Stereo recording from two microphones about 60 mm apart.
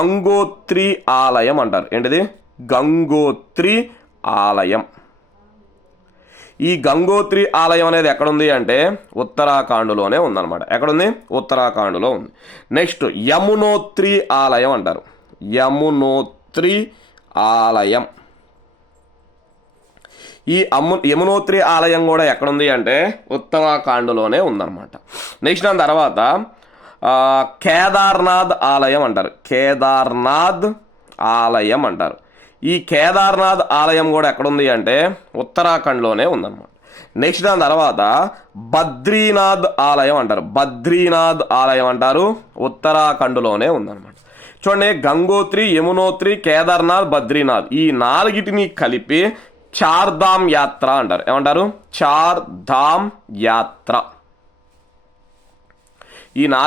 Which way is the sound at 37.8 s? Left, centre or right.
Left.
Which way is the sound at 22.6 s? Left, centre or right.
Left.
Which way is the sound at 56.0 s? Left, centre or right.
Left.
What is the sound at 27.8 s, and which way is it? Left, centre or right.
A man's voice, left.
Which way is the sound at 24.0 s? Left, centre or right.
Right.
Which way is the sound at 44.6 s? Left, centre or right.
Left.